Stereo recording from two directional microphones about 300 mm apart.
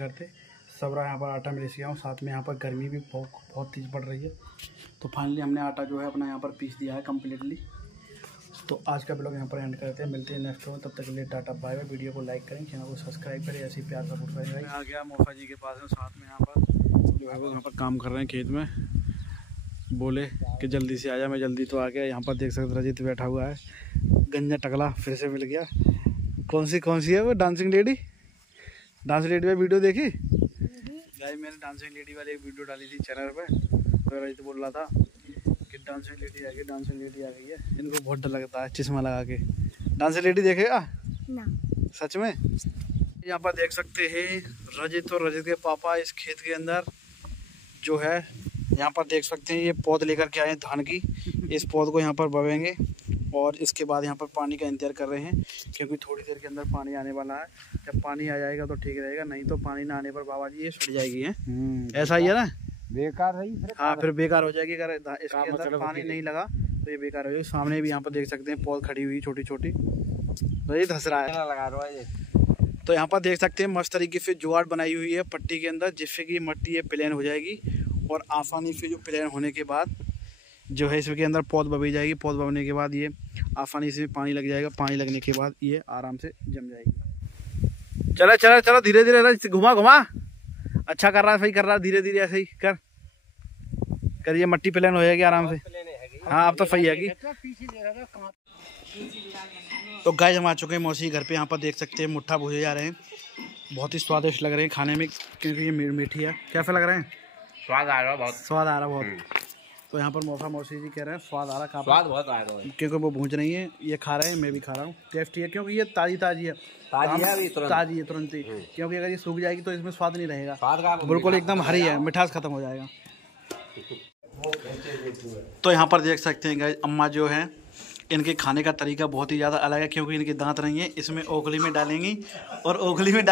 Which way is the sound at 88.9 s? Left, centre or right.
Centre.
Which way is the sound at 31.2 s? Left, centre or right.
Centre.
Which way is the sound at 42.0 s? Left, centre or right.
Centre.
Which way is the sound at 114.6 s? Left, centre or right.
Centre.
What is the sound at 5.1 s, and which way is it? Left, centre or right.
A man's voice, centre.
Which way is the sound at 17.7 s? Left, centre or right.
Centre.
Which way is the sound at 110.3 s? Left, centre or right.
Centre.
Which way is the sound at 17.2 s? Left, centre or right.
Left.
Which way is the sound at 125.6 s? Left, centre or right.
Centre.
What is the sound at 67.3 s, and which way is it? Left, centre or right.
Speech, right.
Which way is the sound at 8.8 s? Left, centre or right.
Centre.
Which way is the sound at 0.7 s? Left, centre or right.
Centre.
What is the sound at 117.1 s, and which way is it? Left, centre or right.
A man's voice, centre.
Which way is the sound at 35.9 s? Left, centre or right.
Centre.